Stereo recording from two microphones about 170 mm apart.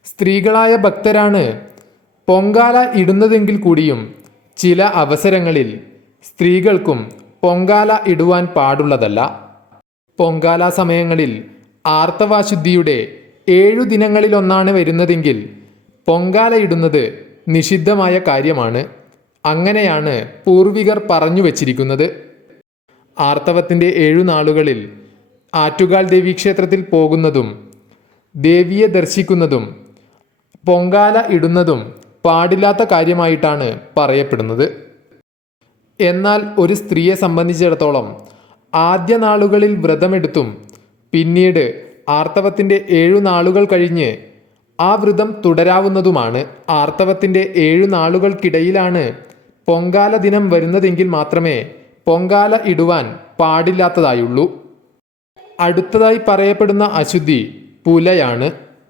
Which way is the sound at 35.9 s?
30° left (ahead or behind).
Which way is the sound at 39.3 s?
30° left (ahead or behind).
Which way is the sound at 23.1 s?
40° left (ahead or behind).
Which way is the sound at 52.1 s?
30° left (ahead or behind).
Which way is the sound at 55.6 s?
35° left (ahead or behind).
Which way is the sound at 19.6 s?
40° left (ahead or behind).